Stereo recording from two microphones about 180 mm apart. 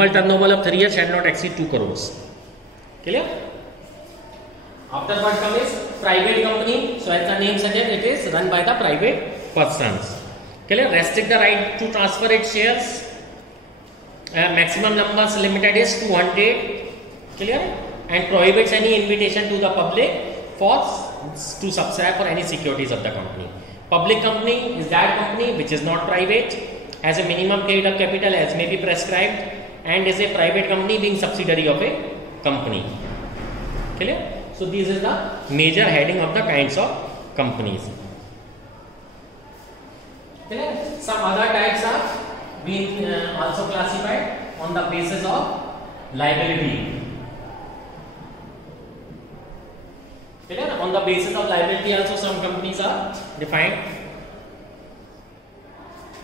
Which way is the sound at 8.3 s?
30° right (ahead or behind).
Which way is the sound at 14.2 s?
50° right (ahead or behind).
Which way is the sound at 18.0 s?
50° right (ahead or behind).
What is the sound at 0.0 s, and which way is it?
A man's voice, 65° right (ahead or behind).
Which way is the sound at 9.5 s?
60° right (ahead or behind).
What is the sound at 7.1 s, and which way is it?
A woman's voice, 30° right (ahead or behind).